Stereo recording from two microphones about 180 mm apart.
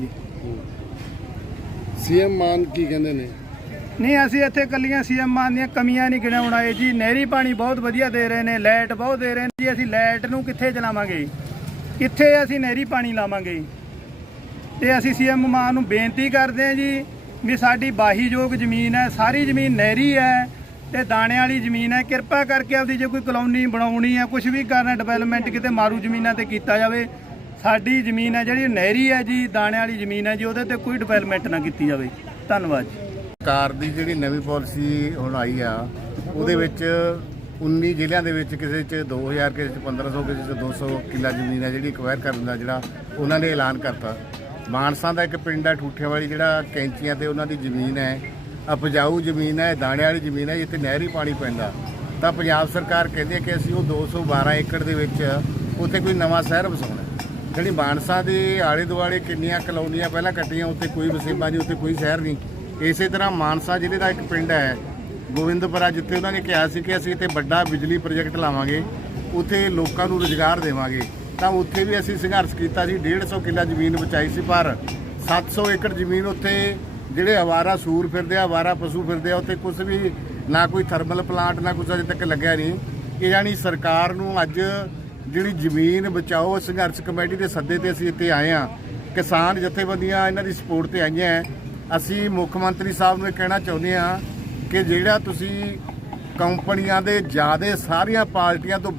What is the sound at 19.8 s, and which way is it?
Speech, 10° left (ahead or behind).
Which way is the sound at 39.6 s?
15° left (ahead or behind).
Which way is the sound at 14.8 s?
10° left (ahead or behind).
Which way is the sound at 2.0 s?
60° left (ahead or behind).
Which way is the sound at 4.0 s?
5° left (ahead or behind).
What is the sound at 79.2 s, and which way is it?
Speech, 15° left (ahead or behind).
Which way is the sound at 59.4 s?
15° left (ahead or behind).